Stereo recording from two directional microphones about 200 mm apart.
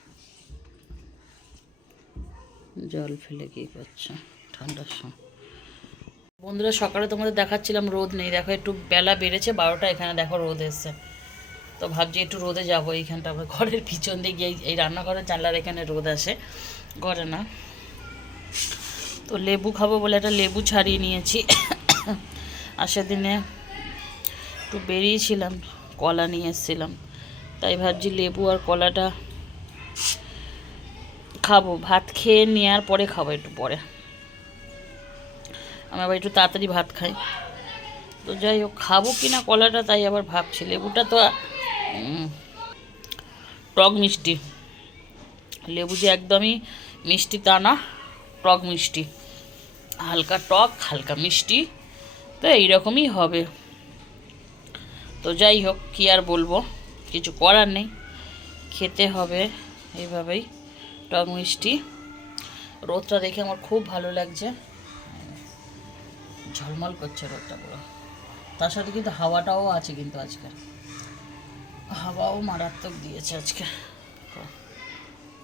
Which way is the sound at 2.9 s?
15° left (ahead or behind).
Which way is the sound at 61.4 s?
5° right (ahead or behind).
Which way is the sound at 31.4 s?
5° right (ahead or behind).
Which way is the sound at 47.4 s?
20° left (ahead or behind).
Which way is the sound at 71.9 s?
30° left (ahead or behind).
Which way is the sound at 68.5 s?
25° left (ahead or behind).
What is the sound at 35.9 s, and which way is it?
Speech, 5° right (ahead or behind).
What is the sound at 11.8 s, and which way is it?
A man's voice, 5° left (ahead or behind).